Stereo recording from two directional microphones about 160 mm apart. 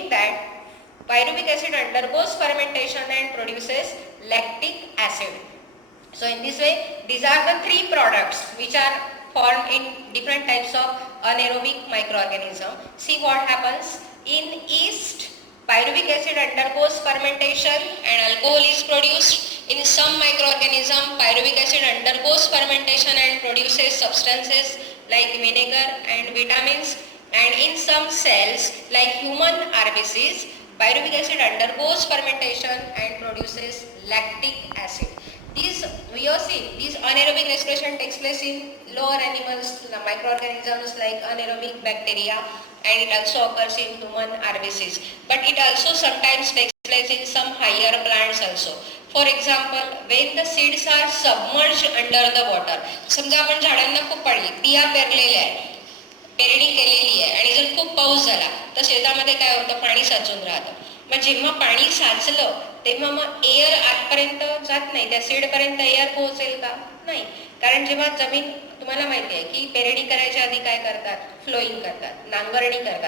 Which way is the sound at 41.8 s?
70° left (ahead or behind).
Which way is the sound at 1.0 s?
90° left.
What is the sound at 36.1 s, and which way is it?
A woman's voice, 90° left.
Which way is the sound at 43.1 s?
85° left.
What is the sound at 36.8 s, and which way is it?
A woman's voice, 85° left.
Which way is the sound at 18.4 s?
90° left.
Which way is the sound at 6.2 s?
90° left.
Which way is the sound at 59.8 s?
75° left (ahead or behind).